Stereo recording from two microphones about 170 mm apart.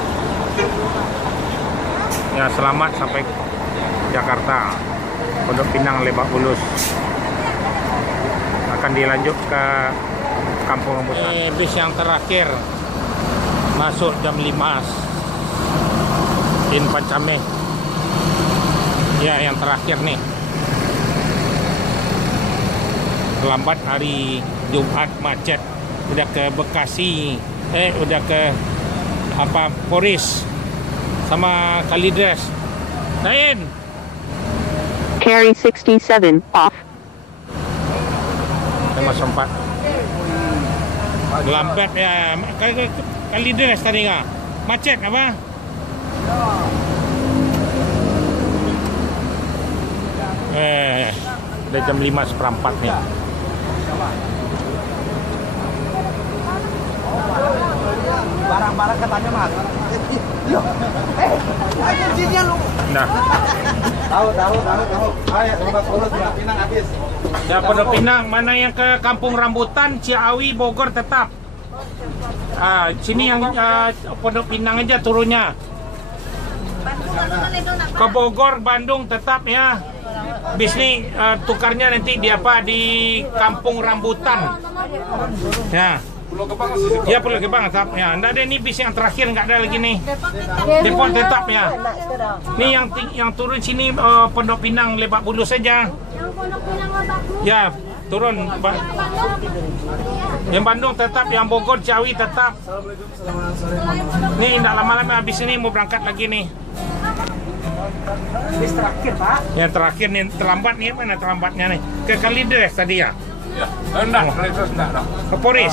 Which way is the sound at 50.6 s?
50° right (ahead or behind).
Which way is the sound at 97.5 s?
40° right (ahead or behind).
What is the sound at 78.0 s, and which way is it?
A man's voice, 35° right (ahead or behind).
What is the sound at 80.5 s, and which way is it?
A man's voice, 40° right (ahead or behind).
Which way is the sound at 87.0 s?
45° right (ahead or behind).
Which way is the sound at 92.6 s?
35° right (ahead or behind).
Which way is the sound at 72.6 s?
25° right (ahead or behind).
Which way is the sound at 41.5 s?
40° right (ahead or behind).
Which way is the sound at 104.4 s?
25° right (ahead or behind).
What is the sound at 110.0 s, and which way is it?
Speech, 65° right (ahead or behind).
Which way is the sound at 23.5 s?
40° right (ahead or behind).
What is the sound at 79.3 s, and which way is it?
Speech, 25° right (ahead or behind).